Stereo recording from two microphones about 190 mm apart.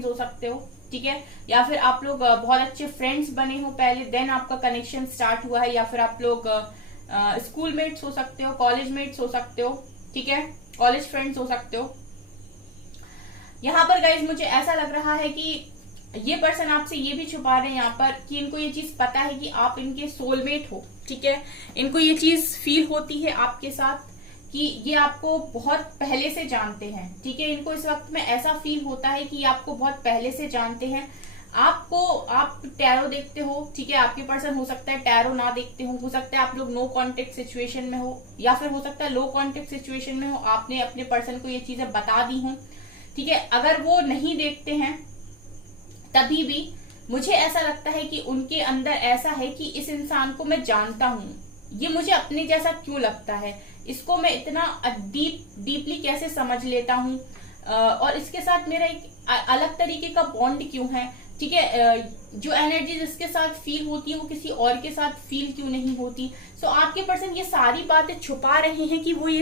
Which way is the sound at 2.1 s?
50° left (ahead or behind).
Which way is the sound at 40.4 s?
50° left (ahead or behind).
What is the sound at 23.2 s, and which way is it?
A woman's voice, 55° left (ahead or behind).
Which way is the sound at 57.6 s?
50° left (ahead or behind).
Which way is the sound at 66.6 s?
50° left (ahead or behind).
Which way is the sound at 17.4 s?
50° left (ahead or behind).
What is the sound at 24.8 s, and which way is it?
A woman's voice, 50° left (ahead or behind).